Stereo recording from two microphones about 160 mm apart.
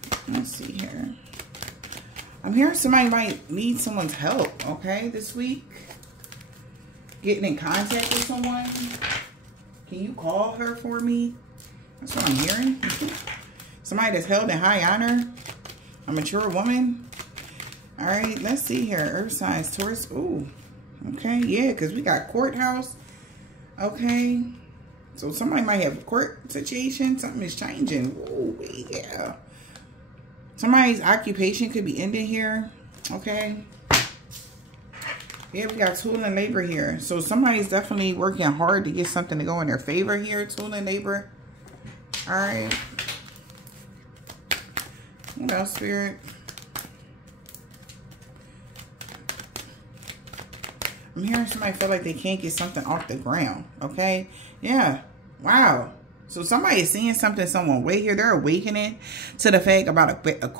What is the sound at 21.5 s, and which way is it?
Speech, 50° right (ahead or behind).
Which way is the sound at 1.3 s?
50° right (ahead or behind).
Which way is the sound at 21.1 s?
50° right (ahead or behind).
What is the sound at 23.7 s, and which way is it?
Mantra, 65° right (ahead or behind).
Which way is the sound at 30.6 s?
55° right (ahead or behind).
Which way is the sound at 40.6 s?
25° right (ahead or behind).